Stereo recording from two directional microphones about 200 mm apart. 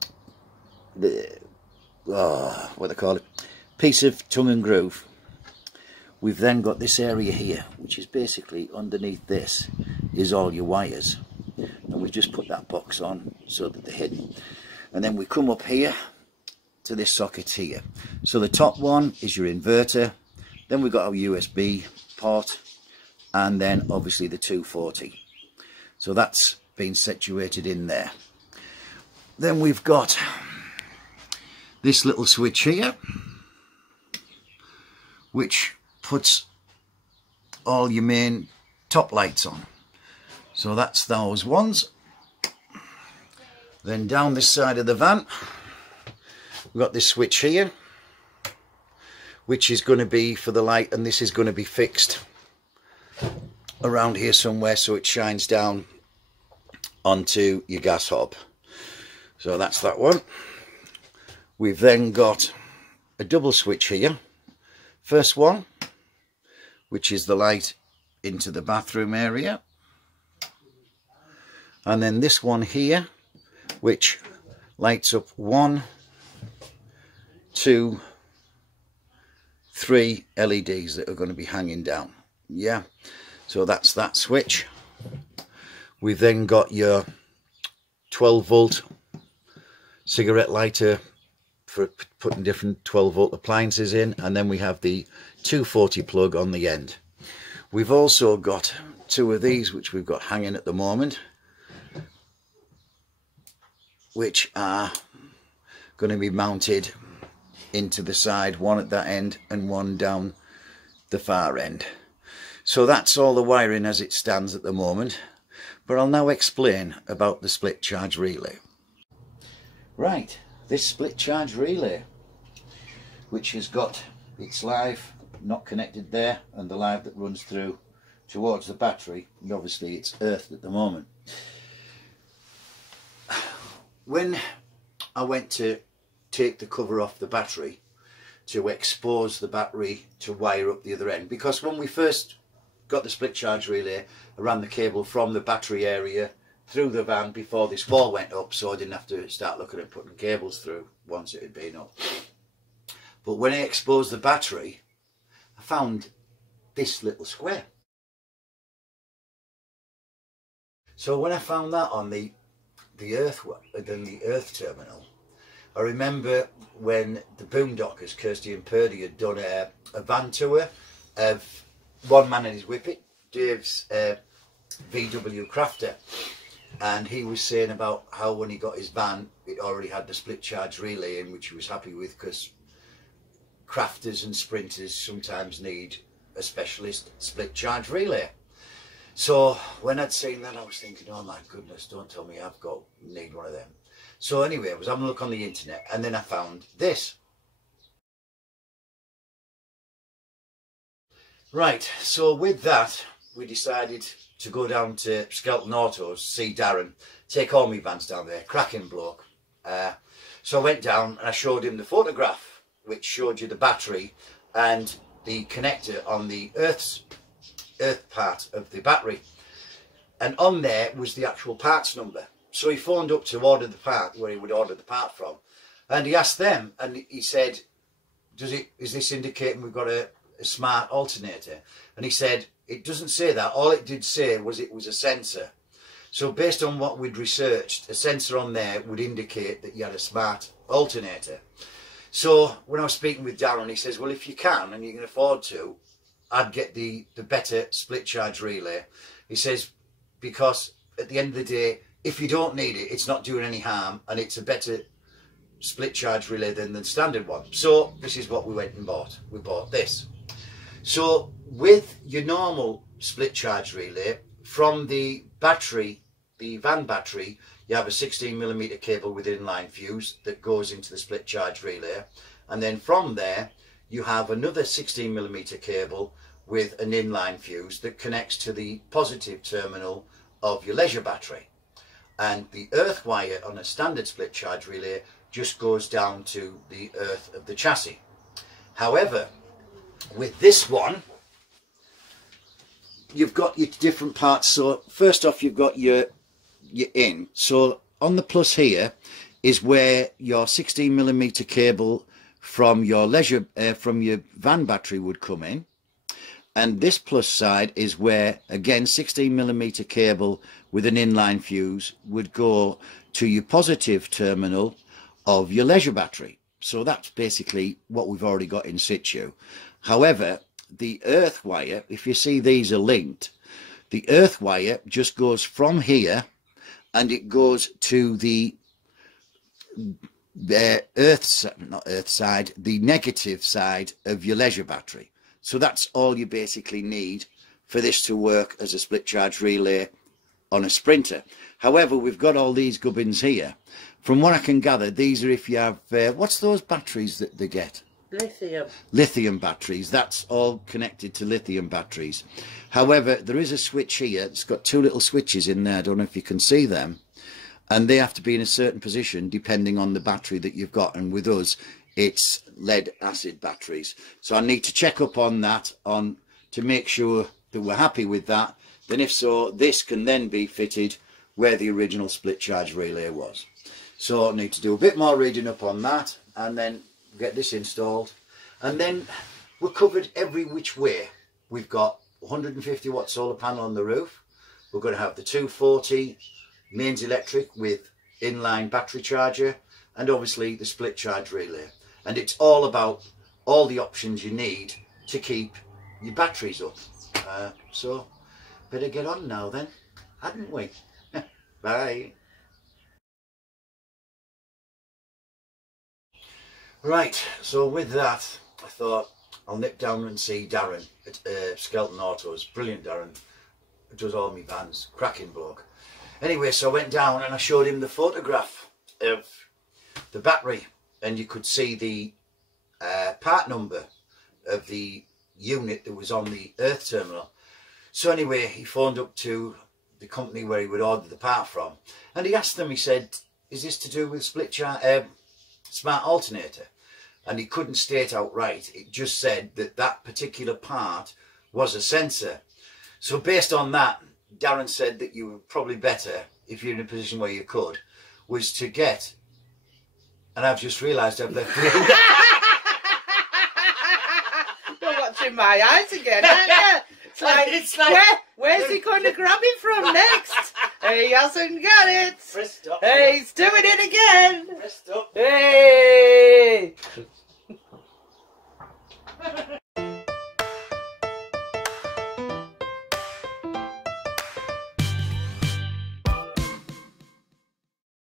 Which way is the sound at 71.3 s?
10° right (ahead or behind).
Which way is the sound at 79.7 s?
5° right (ahead or behind).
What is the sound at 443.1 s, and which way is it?
Speech, centre (ahead or behind).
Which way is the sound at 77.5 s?
5° right (ahead or behind).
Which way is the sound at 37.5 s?
5° right (ahead or behind).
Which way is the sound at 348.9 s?
45° left (ahead or behind).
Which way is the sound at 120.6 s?
15° left (ahead or behind).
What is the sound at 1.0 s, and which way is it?
Speech, 15° right (ahead or behind).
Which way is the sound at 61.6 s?
10° right (ahead or behind).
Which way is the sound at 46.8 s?
Centre (ahead or behind).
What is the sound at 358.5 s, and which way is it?
Speech, 45° left (ahead or behind).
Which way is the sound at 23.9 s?
10° right (ahead or behind).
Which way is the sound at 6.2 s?
15° right (ahead or behind).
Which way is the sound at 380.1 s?
5° left (ahead or behind).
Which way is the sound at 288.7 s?
Centre (ahead or behind).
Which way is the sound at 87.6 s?
5° right (ahead or behind).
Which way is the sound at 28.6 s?
15° right (ahead or behind).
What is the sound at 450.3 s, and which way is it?
Speech, centre (ahead or behind).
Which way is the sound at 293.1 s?
15° left (ahead or behind).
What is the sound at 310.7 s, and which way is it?
Speech, 40° left (ahead or behind).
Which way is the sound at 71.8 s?
10° right (ahead or behind).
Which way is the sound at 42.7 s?
Centre (ahead or behind).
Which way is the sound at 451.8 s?
10° right (ahead or behind).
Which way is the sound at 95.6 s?
5° right (ahead or behind).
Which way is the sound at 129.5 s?
20° left (ahead or behind).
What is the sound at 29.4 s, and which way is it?
Speech, 15° right (ahead or behind).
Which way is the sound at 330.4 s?
45° left (ahead or behind).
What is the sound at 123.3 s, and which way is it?
Speech, 10° left (ahead or behind).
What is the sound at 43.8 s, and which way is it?
Speech, centre (ahead or behind).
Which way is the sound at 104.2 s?
5° right (ahead or behind).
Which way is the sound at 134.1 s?
Centre (ahead or behind).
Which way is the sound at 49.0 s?
Centre (ahead or behind).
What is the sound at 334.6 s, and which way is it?
Speech, 45° left (ahead or behind).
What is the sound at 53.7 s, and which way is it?
Speech, centre (ahead or behind).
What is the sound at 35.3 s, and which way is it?
Speech, 5° right (ahead or behind).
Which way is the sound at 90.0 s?
5° right (ahead or behind).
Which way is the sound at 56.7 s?
Centre (ahead or behind).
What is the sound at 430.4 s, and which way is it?
Speech, centre (ahead or behind).